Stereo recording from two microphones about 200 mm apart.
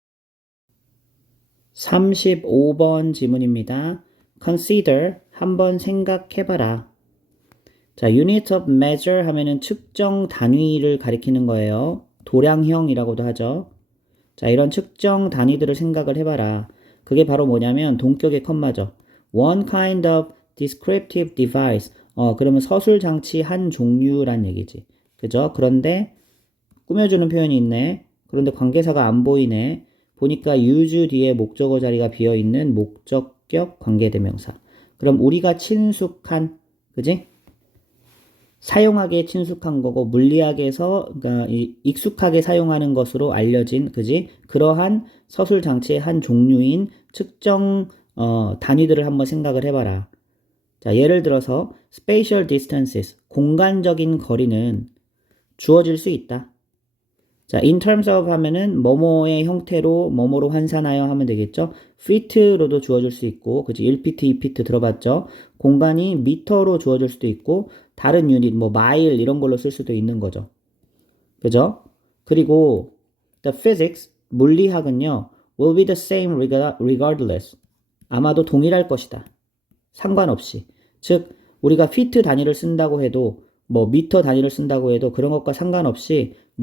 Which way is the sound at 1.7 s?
25° left (ahead or behind).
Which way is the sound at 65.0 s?
25° left (ahead or behind).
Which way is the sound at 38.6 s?
25° left (ahead or behind).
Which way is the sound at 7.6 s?
25° left (ahead or behind).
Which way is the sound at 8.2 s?
25° left (ahead or behind).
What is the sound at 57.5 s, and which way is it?
Speech, 25° left (ahead or behind).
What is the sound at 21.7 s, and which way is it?
Speech, 25° left (ahead or behind).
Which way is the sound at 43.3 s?
25° left (ahead or behind).